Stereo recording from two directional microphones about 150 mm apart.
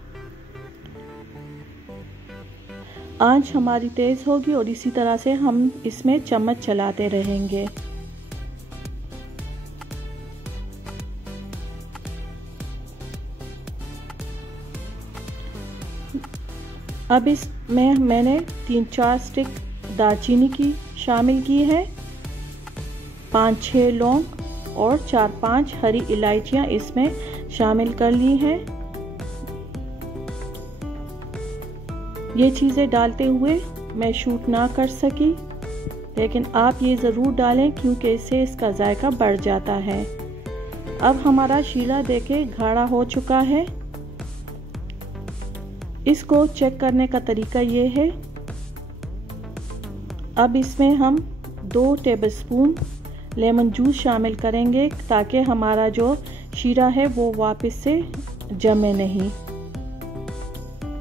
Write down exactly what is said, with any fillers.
आंच हमारी तेज़ होगी और इसी तरह से हम इसमें चम्मच चलाते रहेंगे। अब इसमें मैंने तीन चार स्टिक दालचीनी की शामिल की है, पाँच छः लौंग और चार पांच हरी इलायचियां इसमें शामिल कर ली हैं। ये चीज़ें डालते हुए मैं शूट ना कर सकी, लेकिन आप ये ज़रूर डालें क्योंकि इससे इसका जायका बढ़ जाता है। अब हमारा शीरा देखे गाढ़ा हो चुका है। इसको चेक करने का तरीका ये है, अब इसमें हम दो टेबलस्पून लेमन जूस शामिल करेंगे ताकि हमारा जो शीरा है वो वापस से जमे नहीं।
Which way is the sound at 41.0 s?
20° right (ahead or behind).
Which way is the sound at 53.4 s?
20° right (ahead or behind).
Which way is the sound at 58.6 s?
15° right (ahead or behind).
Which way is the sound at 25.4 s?
20° right (ahead or behind).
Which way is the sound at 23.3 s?
15° right (ahead or behind).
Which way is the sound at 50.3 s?
20° right (ahead or behind).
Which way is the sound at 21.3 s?
25° right (ahead or behind).